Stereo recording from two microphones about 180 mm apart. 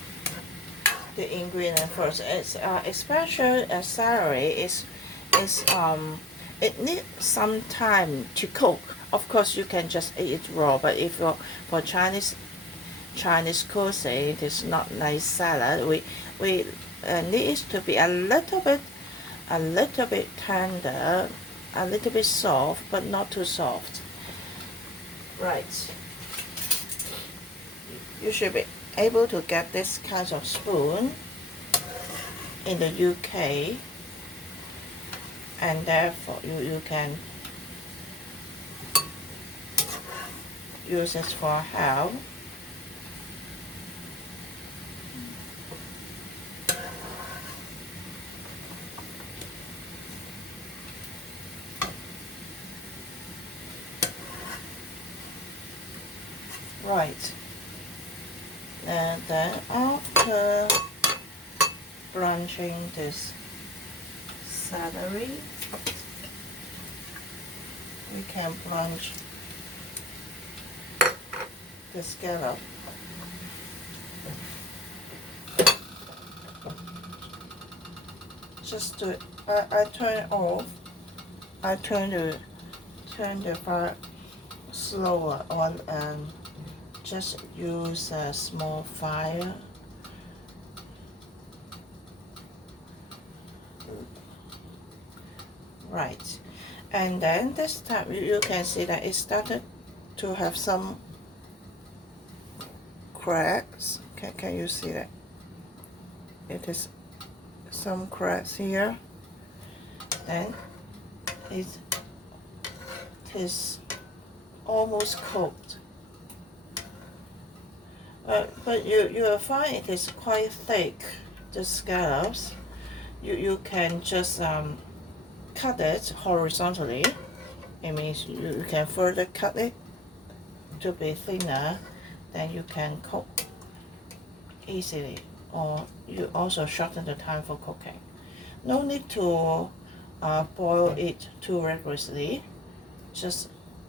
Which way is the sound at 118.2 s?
35° left (ahead or behind).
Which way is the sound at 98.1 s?
30° left (ahead or behind).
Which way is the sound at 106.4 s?
10° left (ahead or behind).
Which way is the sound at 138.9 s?
40° left (ahead or behind).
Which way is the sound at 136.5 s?
40° left (ahead or behind).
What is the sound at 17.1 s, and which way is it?
A woman's voice, 15° left (ahead or behind).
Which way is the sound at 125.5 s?
35° left (ahead or behind).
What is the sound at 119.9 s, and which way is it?
Speech, 40° left (ahead or behind).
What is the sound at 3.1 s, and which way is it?
A woman's voice, 30° left (ahead or behind).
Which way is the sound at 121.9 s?
40° left (ahead or behind).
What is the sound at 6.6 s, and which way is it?
A woman's voice, 15° left (ahead or behind).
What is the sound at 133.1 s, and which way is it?
Speech, 35° left (ahead or behind).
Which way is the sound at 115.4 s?
30° left (ahead or behind).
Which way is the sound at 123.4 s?
40° left (ahead or behind).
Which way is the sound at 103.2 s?
10° left (ahead or behind).